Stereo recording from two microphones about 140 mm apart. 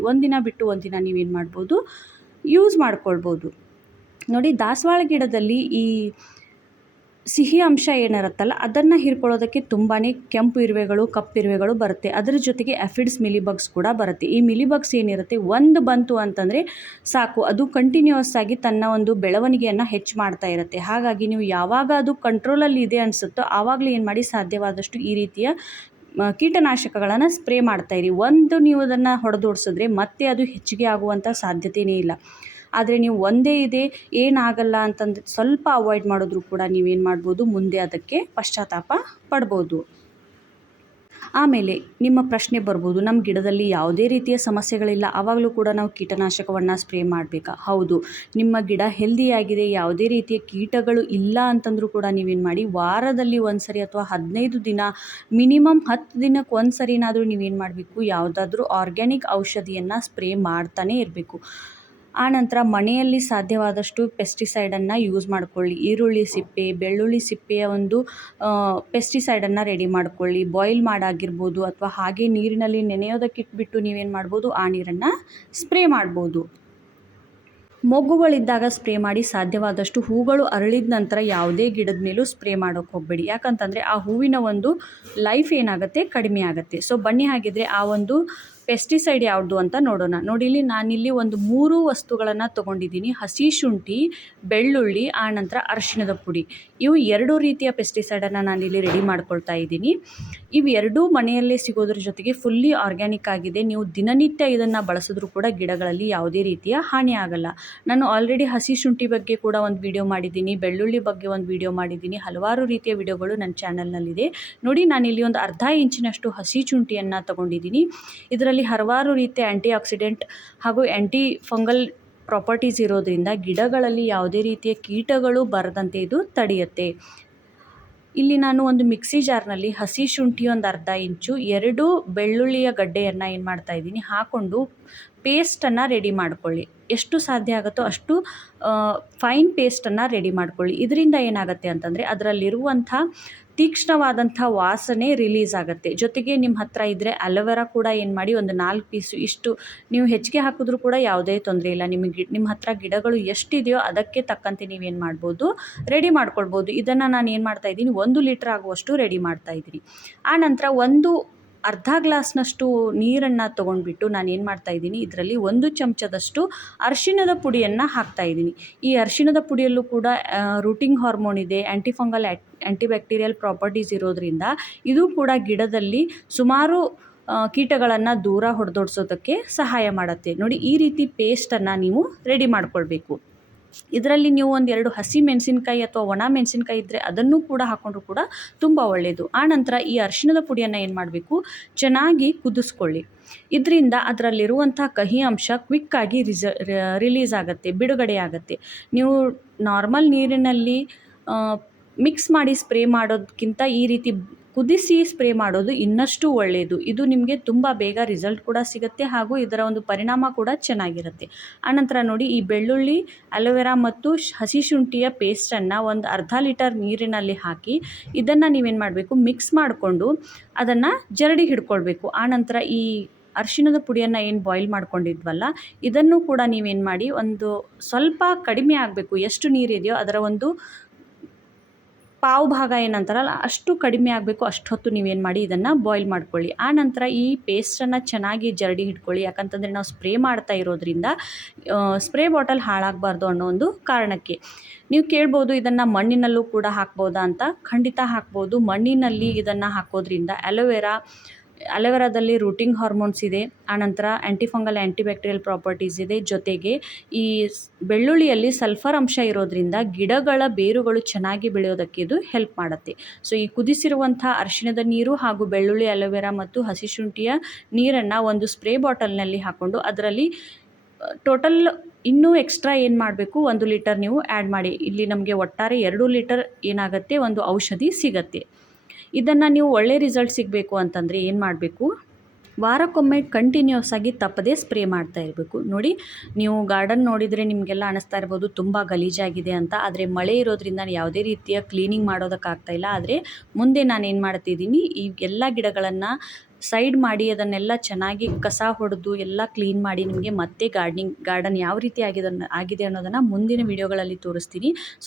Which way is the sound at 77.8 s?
15° right (ahead or behind).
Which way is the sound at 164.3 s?
15° right (ahead or behind).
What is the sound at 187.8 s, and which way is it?
Speech, 5° right (ahead or behind).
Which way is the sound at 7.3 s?
15° right (ahead or behind).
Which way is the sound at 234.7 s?
15° right (ahead or behind).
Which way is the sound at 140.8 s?
10° right (ahead or behind).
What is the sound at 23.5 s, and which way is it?
A woman's voice, 15° right (ahead or behind).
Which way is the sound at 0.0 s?
15° right (ahead or behind).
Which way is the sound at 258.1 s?
10° right (ahead or behind).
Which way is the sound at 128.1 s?
15° right (ahead or behind).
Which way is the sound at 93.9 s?
5° right (ahead or behind).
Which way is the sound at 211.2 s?
15° right (ahead or behind).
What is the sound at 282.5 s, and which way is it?
A woman's voice, 15° right (ahead or behind).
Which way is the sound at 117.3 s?
10° right (ahead or behind).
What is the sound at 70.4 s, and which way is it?
A woman's voice, 15° right (ahead or behind).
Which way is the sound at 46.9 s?
15° right (ahead or behind).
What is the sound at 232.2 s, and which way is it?
A woman's voice, 15° right (ahead or behind).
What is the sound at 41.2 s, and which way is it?
A woman's voice, 15° right (ahead or behind).